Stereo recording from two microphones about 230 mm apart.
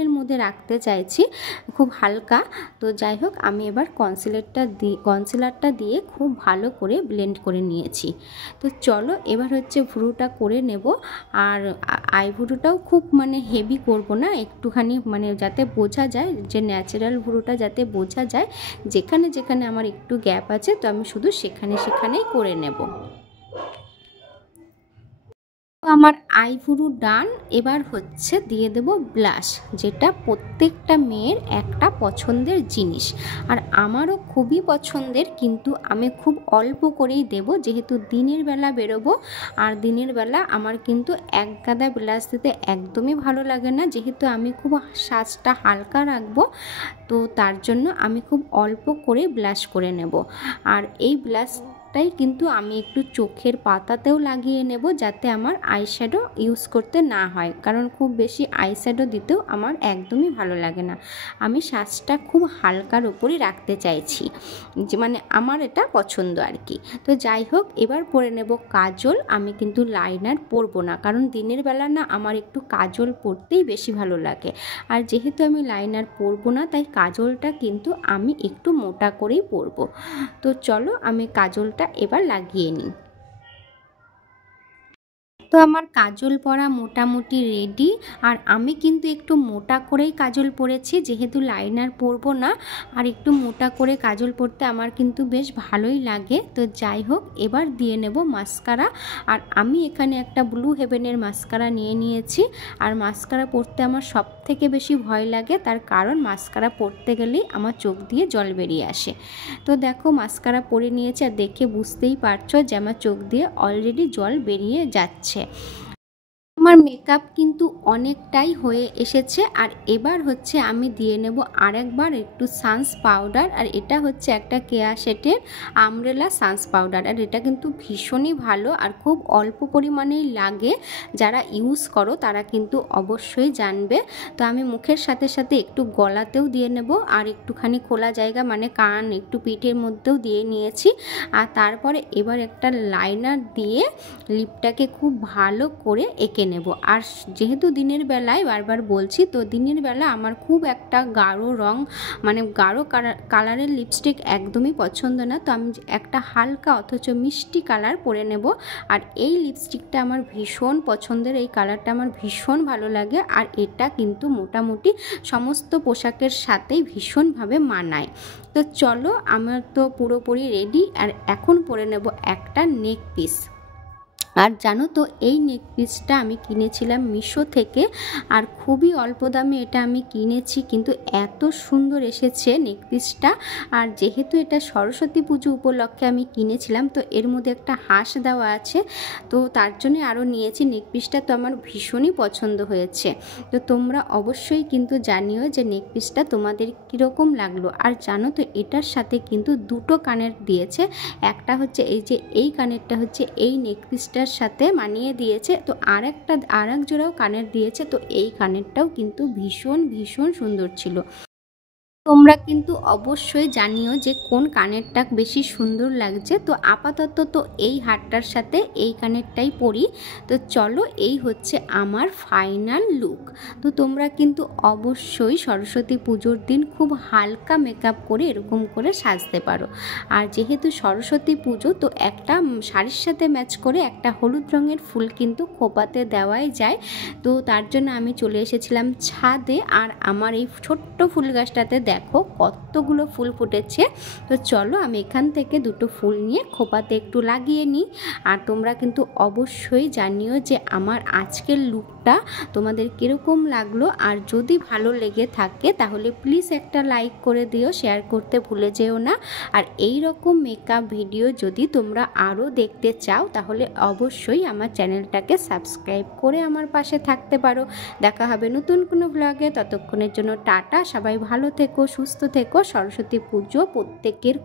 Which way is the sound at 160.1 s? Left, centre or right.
Left.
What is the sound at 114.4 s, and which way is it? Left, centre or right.
A woman's voice, left.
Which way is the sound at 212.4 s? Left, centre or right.
Left.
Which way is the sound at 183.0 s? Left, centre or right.
Left.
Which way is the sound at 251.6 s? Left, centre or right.
Left.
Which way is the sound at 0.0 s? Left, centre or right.
Left.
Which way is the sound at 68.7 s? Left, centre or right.
Left.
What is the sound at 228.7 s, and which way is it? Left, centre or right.
A woman's voice, left.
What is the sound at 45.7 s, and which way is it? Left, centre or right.
A woman's voice, left.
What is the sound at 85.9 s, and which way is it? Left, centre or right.
A woman's voice, left.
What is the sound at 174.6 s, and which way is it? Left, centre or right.
A woman's voice, left.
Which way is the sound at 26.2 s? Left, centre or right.
Left.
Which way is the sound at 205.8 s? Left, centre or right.
Left.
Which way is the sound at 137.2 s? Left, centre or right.
Left.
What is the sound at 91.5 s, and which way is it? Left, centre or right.
A woman's voice, left.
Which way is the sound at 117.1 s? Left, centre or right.
Left.